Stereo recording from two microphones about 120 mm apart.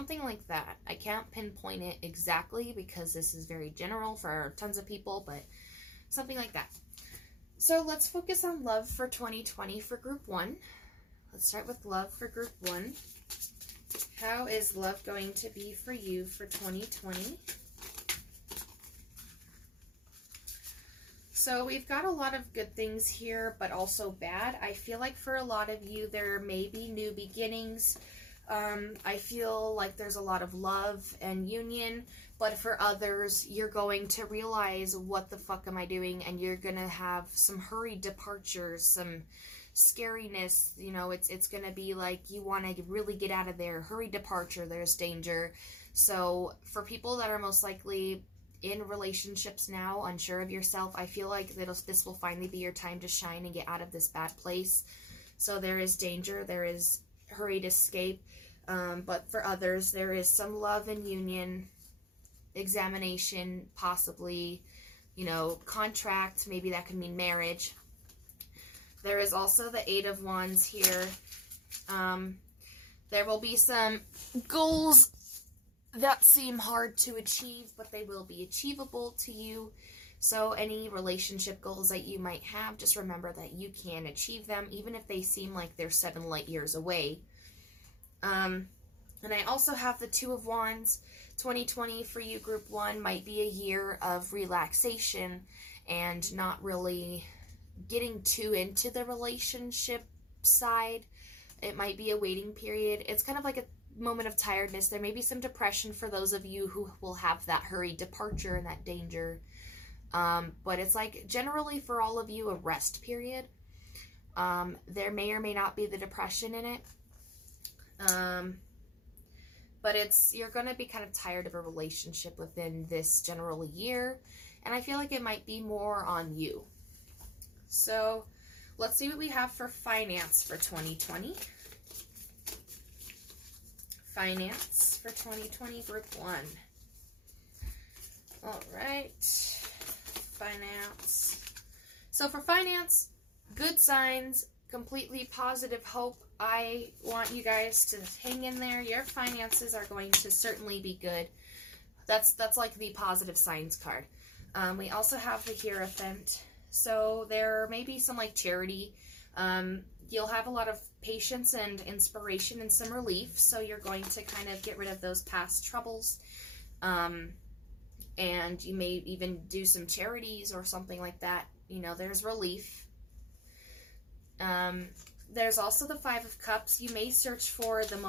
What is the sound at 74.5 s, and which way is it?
A child's voice, centre (ahead or behind).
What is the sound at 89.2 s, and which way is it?
Speech, 15° left (ahead or behind).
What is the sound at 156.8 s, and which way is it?
A woman's voice, 20° left (ahead or behind).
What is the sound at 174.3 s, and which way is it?
A woman's voice, 20° left (ahead or behind).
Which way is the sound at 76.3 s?
5° left (ahead or behind).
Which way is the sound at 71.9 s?
20° left (ahead or behind).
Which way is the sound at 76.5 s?
25° left (ahead or behind).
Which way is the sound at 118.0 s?
15° left (ahead or behind).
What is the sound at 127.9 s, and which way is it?
A woman's voice, 20° left (ahead or behind).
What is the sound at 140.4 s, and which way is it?
A woman's voice, 20° left (ahead or behind).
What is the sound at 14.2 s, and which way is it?
Speech, 20° left (ahead or behind).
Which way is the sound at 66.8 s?
15° left (ahead or behind).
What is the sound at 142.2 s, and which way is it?
A woman's voice, 20° left (ahead or behind).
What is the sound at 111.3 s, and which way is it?
A woman's voice, 20° left (ahead or behind).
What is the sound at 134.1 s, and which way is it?
Speech, 20° left (ahead or behind).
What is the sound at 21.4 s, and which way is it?
Speech, 20° left (ahead or behind).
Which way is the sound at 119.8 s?
20° left (ahead or behind).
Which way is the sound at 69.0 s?
20° left (ahead or behind).